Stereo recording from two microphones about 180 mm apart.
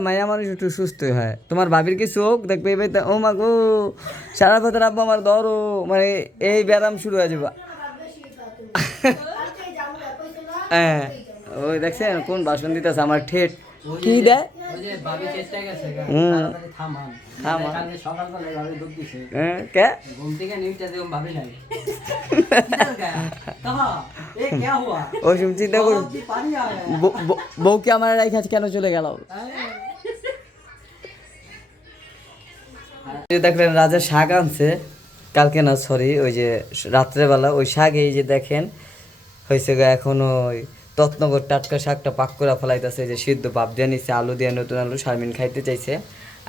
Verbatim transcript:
মায়া মানুষ একটু সুস্থ হয়। তোমার ভাবির কি চোখ দেখবে এবার ও মা গো সারা কথা আব্বা আমার ধরো মানে এই ব্যায়াম শুরু হয়ে যাবো। হ্যাঁ ওই দেখছেন কোন বাসন দিতেছে আমার ঠেট কি দেয় ওইসব চিন্তা করুন। বউকে আমার রাইখা কেন চলে গেল? দেখলেন রাজা শাক আনছে কালকে না সরি ওই যে রাত্রেবেলা ওই শাক এই যে দেখেন হয়েছে গা এখন ওই তত্নগর টাটকা শাকটা পাক করে ফেলাইতেছে যে সিদ্ধ ভাব দিয়ে নিচ্ছে আলু দিয়ে নতুন আলু শারমিন খাইতে চাইছে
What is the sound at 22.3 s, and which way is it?
Speech, 10° left (ahead or behind).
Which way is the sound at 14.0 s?
30° left (ahead or behind).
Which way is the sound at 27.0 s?
25° left (ahead or behind).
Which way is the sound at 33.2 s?
5° left (ahead or behind).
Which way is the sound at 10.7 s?
5° left (ahead or behind).